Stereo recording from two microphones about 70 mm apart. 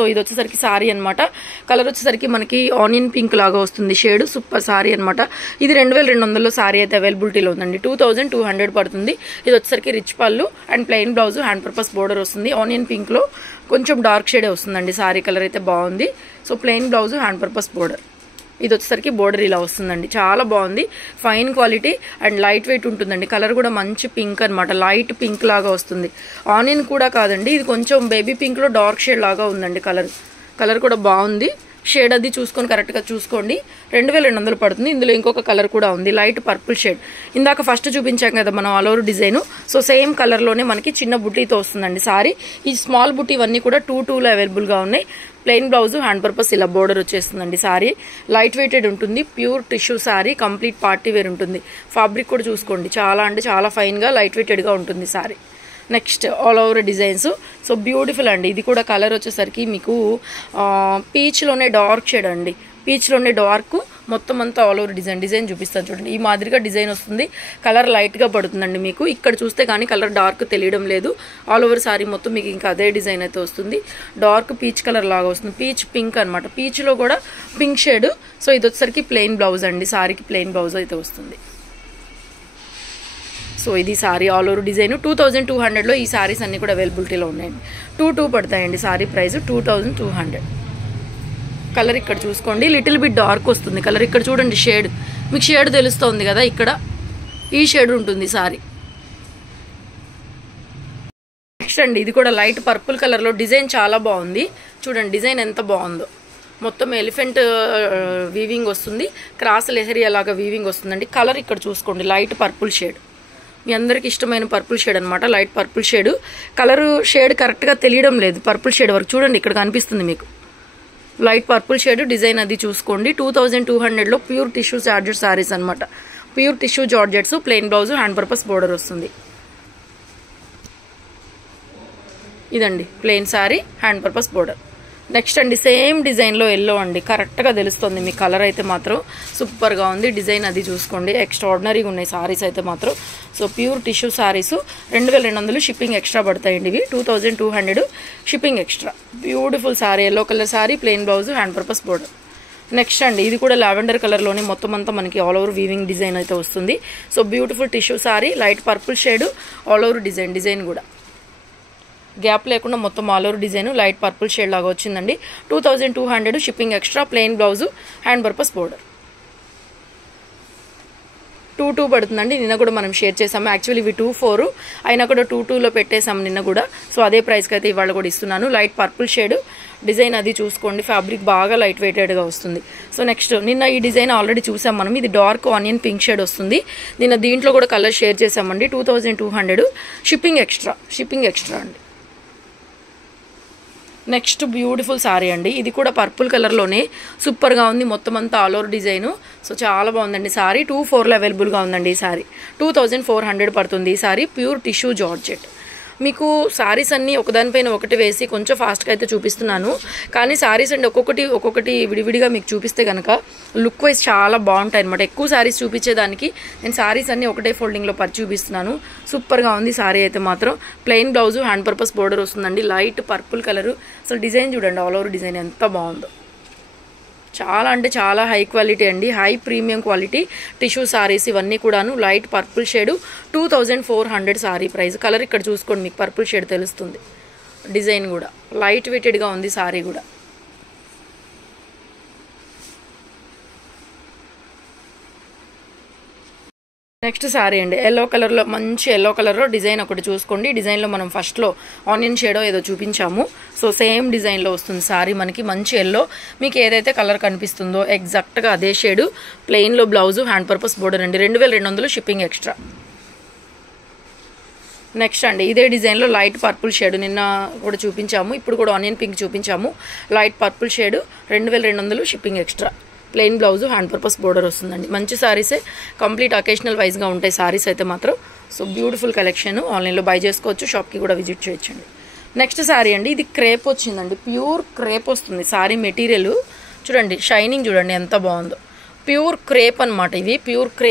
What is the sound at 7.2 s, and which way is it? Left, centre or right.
Speech, right.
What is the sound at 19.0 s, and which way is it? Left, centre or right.
Speech, right.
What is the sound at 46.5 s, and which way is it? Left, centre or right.
A woman's voice, right.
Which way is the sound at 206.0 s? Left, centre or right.
Right.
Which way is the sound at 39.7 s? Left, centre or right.
Right.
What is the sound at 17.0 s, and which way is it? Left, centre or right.
A woman's voice, right.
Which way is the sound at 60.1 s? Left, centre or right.
Right.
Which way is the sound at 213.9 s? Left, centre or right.
Right.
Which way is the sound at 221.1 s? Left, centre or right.
Centre.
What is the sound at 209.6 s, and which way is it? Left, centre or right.
A woman's voice, centre.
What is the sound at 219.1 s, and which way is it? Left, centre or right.
A woman's voice, right.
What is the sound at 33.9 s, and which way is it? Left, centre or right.
Speech, centre.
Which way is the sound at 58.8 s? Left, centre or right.
Right.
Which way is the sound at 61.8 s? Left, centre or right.
Right.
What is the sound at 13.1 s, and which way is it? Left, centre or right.
A man's voice, right.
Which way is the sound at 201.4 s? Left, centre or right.
Right.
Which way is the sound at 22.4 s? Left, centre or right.
Right.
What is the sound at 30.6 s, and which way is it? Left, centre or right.
Speech, right.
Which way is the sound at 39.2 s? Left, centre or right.
Right.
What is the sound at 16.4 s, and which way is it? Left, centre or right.
A woman's voice, right.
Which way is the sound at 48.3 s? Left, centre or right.
Right.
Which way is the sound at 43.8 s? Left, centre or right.
Right.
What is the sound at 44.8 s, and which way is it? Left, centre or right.
Speech, right.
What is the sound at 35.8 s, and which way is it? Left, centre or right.
Speech, right.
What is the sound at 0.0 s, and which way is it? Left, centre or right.
A woman's voice, right.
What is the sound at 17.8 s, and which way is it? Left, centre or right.
Speech, right.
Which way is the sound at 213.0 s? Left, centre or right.
Right.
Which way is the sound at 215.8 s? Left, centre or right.
Centre.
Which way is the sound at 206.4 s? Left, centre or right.
Centre.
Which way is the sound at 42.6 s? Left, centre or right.
Right.